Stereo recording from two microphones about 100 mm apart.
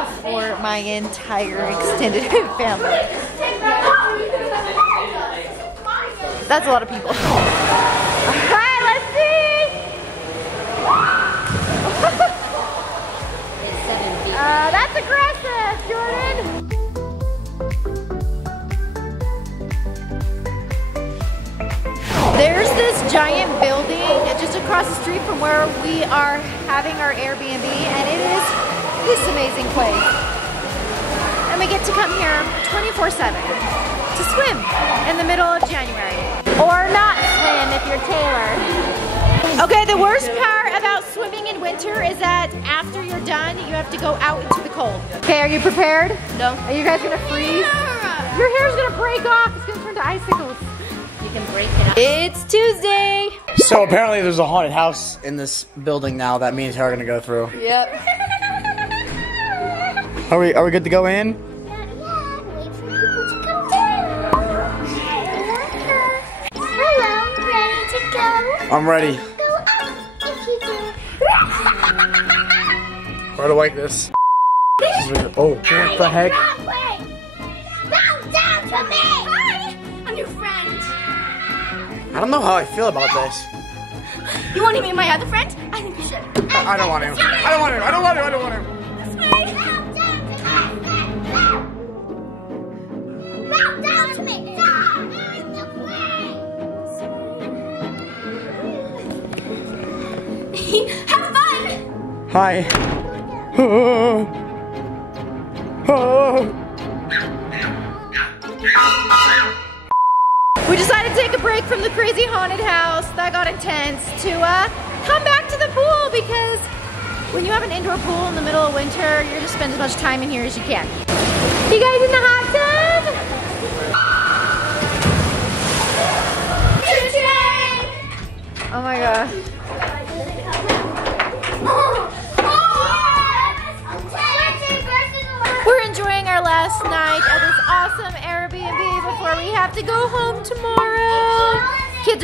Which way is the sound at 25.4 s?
15° left (ahead or behind).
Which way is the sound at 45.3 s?
15° right (ahead or behind).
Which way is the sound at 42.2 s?
5° right (ahead or behind).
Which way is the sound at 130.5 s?
20° left (ahead or behind).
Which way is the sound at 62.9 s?
20° left (ahead or behind).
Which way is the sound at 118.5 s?
15° left (ahead or behind).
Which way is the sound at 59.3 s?
15° left (ahead or behind).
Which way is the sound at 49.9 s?
10° left (ahead or behind).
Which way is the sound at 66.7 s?
15° left (ahead or behind).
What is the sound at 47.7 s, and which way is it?
Music, 15° left (ahead or behind).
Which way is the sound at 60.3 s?
Centre (ahead or behind).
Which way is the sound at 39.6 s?
Centre (ahead or behind).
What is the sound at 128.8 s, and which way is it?
Speech, 15° left (ahead or behind).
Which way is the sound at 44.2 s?
5° left (ahead or behind).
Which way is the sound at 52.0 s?
10° left (ahead or behind).